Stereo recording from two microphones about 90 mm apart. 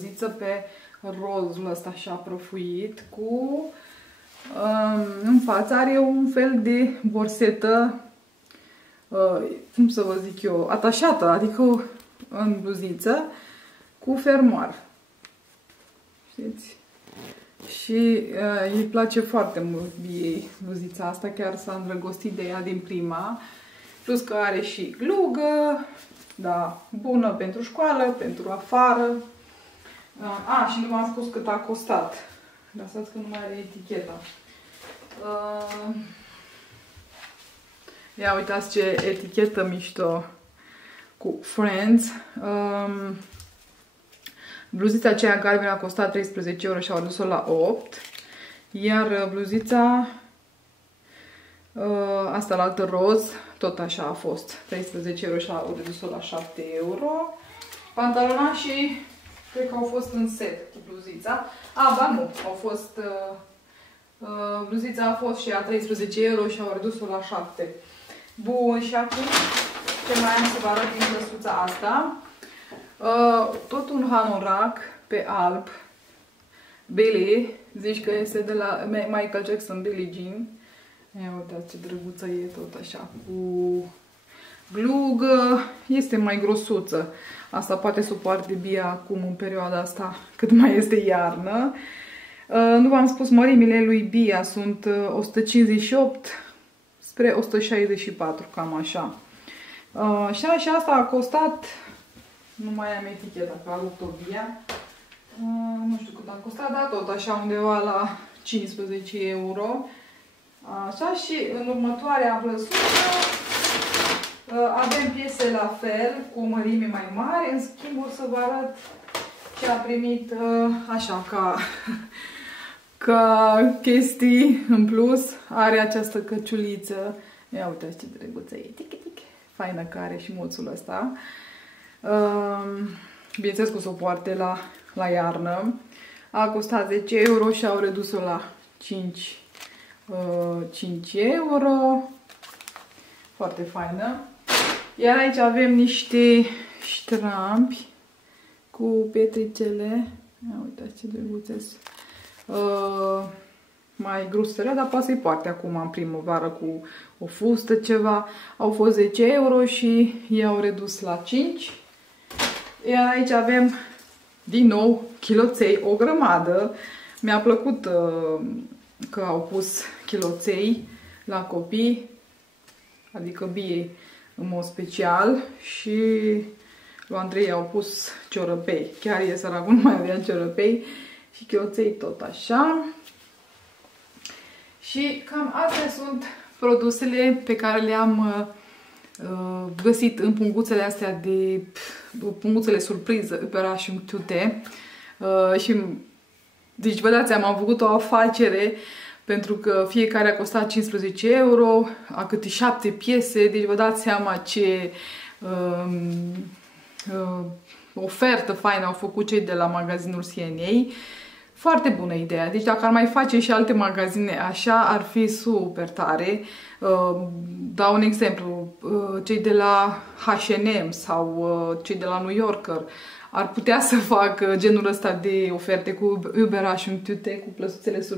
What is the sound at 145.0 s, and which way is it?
Speech, 5° right (ahead or behind).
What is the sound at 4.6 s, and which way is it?
Speech, 25° right (ahead or behind).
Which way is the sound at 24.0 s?
5° right (ahead or behind).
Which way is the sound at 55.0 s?
10° right (ahead or behind).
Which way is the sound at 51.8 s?
10° right (ahead or behind).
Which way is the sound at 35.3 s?
10° left (ahead or behind).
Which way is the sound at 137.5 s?
20° right (ahead or behind).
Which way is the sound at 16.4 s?
10° right (ahead or behind).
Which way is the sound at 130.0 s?
15° right (ahead or behind).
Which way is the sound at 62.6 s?
Centre (ahead or behind).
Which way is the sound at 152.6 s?
10° right (ahead or behind).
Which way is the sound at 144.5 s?
10° left (ahead or behind).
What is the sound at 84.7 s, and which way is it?
Speech, 15° right (ahead or behind).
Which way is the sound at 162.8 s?
Centre (ahead or behind).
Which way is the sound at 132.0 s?
15° right (ahead or behind).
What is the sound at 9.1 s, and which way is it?
Speech, 20° right (ahead or behind).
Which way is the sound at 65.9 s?
5° right (ahead or behind).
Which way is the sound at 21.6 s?
10° right (ahead or behind).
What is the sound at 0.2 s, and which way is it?
Speech, 5° right (ahead or behind).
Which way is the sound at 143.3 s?
20° right (ahead or behind).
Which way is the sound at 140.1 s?
20° right (ahead or behind).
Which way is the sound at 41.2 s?
5° right (ahead or behind).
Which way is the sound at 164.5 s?
5° right (ahead or behind).